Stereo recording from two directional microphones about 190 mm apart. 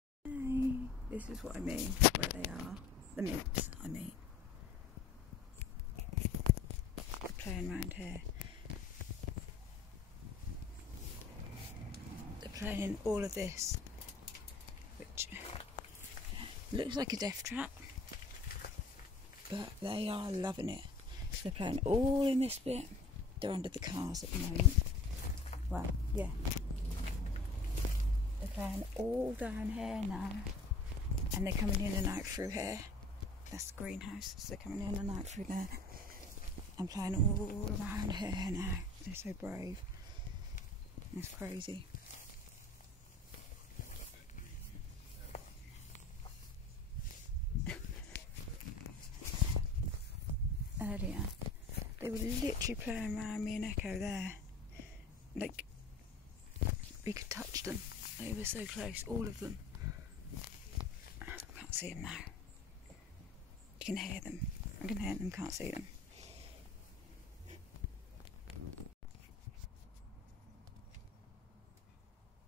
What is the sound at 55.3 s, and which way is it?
Speech, 5° right (ahead or behind).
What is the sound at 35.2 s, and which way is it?
Speech, 40° right (ahead or behind).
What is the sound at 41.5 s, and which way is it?
Music, 25° right (ahead or behind).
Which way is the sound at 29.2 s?
5° right (ahead or behind).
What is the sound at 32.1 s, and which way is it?
Speech, 20° right (ahead or behind).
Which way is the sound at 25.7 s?
10° right (ahead or behind).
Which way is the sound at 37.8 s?
20° right (ahead or behind).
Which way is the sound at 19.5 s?
25° right (ahead or behind).